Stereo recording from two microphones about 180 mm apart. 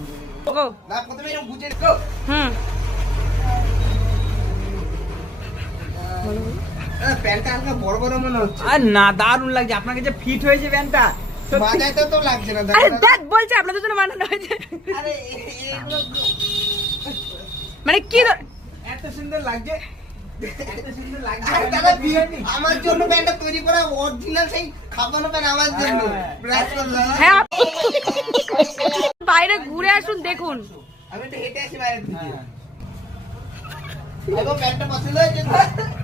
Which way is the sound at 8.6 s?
5° right (ahead or behind).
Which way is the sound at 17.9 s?
Centre (ahead or behind).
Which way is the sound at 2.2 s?
10° right (ahead or behind).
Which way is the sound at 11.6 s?
20° right (ahead or behind).